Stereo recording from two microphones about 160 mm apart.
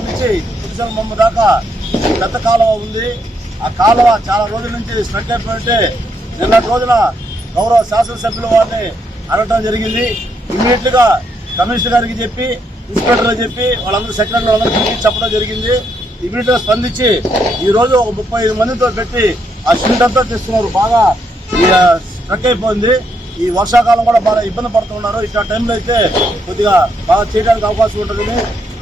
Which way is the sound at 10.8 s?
25° right (ahead or behind).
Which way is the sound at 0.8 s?
25° right (ahead or behind).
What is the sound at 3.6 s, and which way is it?
A man's voice, 25° right (ahead or behind).